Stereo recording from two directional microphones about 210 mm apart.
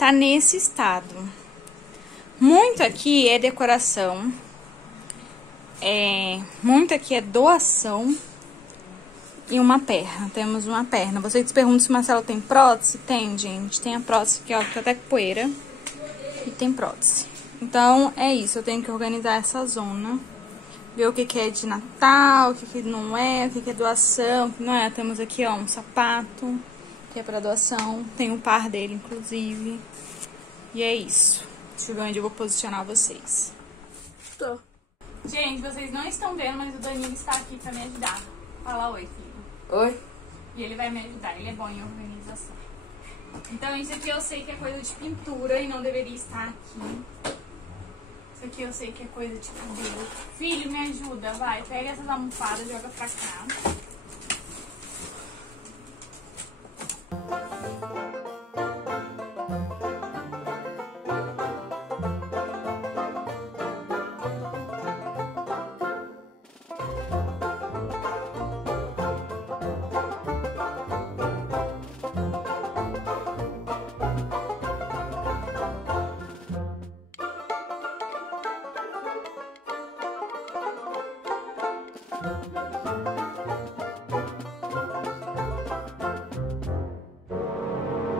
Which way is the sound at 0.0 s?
Centre (ahead or behind).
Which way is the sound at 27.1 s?
20° right (ahead or behind).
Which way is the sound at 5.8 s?
5° right (ahead or behind).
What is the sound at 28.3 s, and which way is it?
A woman's voice, 5° right (ahead or behind).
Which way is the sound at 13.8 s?
Centre (ahead or behind).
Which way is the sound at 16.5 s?
5° right (ahead or behind).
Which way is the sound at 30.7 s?
5° right (ahead or behind).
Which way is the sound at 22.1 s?
5° right (ahead or behind).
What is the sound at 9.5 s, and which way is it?
A woman's voice, 10° right (ahead or behind).